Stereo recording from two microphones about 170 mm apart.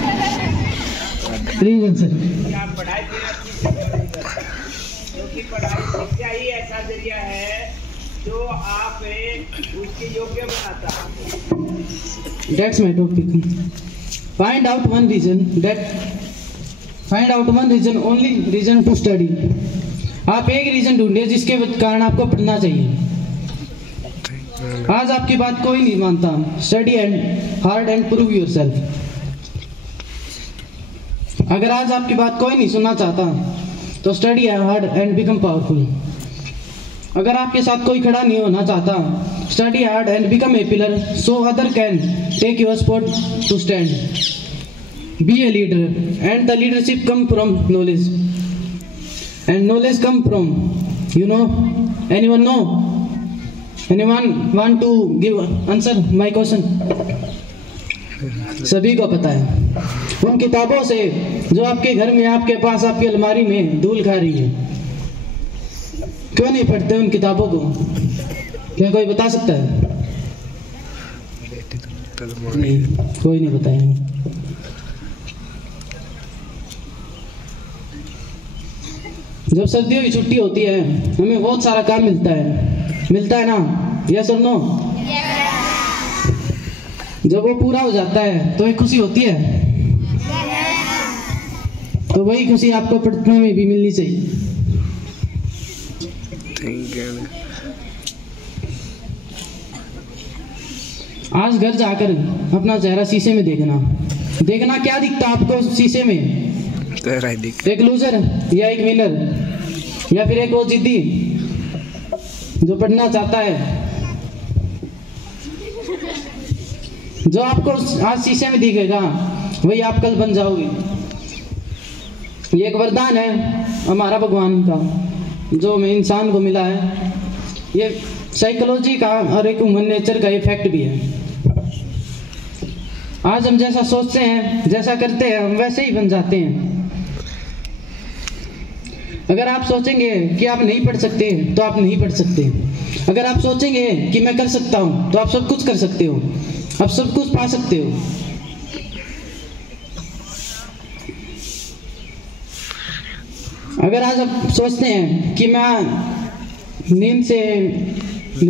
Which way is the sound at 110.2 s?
55° right (ahead or behind).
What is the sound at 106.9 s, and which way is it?
Speech, centre (ahead or behind).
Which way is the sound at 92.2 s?
50° right (ahead or behind).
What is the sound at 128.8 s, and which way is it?
A man's voice, 55° right (ahead or behind).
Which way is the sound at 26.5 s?
55° right (ahead or behind).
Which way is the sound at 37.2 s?
55° right (ahead or behind).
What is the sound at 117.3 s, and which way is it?
A man's voice, 55° right (ahead or behind).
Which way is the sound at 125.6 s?
55° right (ahead or behind).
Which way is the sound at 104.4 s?
55° right (ahead or behind).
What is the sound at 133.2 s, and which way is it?
A man's voice, 55° right (ahead or behind).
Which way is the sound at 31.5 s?
55° right (ahead or behind).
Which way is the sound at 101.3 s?
55° right (ahead or behind).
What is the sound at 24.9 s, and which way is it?
A man's voice, 55° right (ahead or behind).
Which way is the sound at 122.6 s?
55° right (ahead or behind).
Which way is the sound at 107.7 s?
55° right (ahead or behind).